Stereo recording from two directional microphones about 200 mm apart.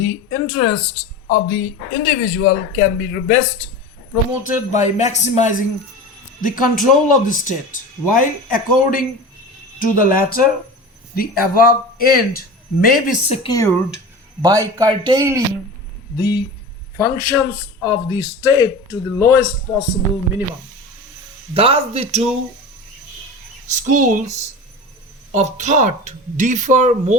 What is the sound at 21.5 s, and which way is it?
Speech, 30° right (ahead or behind).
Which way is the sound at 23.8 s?
40° right (ahead or behind).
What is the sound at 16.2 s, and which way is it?
Speech, 20° left (ahead or behind).